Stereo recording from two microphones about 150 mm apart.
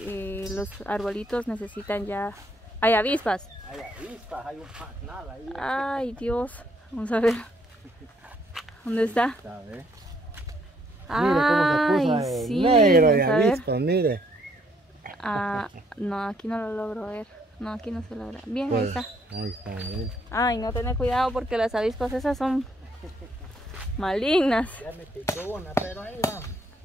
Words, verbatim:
eh, los arbolitos necesitan ya... Hay avispas. Hay avispas, hay un panal ahí. Ay, Dios. Vamos a ver. ¿Dónde está? ¿Sabe? Mire cómo se puso el sí, negro de avispas, mire. Ah, no, aquí no lo logro ver. No, aquí no se logra. Bien, pues, ahí está. Ahí está, mire. Ay, no, tener cuidado porque las avispas esas son malignas. Ya me picó una, pero ahí vamos.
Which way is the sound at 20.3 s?
25° left (ahead or behind).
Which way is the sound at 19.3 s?
90° right.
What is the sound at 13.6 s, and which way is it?
Speech, 90° right.